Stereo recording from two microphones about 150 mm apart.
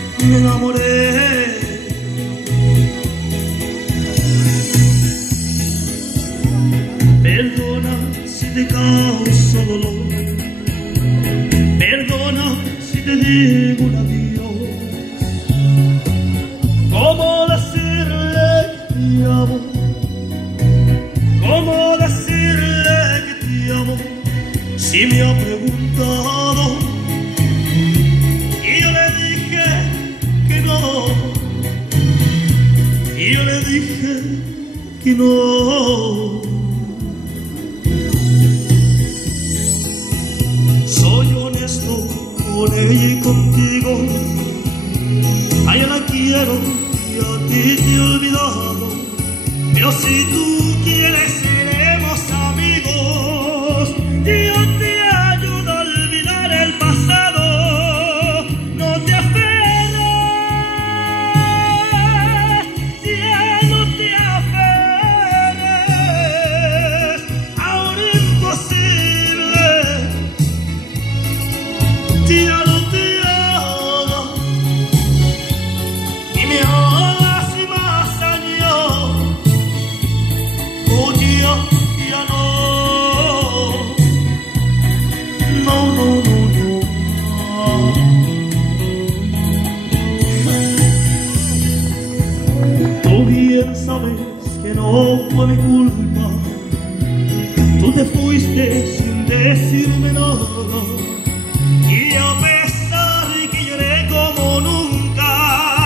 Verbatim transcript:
me enamoré. Perdona si te causo dolor, perdona si te digo un adiós. ¿Cómo decirle que te amo? ¿Cómo decirle que te amo? Si me ha preguntado y yo le dije que no, y yo le dije que no. Soy honesto con ella y contigo, a ella la quiero y a ti te he olvidado, pero si tú quieres seremos amigos, yo te ayudo a olvidar el pasado, no te aferres, ya no te aferres, ahora es imposible, ya no te hagas, y me hagas y más años, oh ya, ya no, no, no, no, no. Tú bien sabes que no fue mi culpa, tú te fuiste sin decirme nada. Y a pesar de que lloré como nunca,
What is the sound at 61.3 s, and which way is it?
Music, 45° left (ahead or behind).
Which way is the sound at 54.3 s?
45° left (ahead or behind).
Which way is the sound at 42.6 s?
25° right (ahead or behind).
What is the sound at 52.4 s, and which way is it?
Music, 40° left (ahead or behind).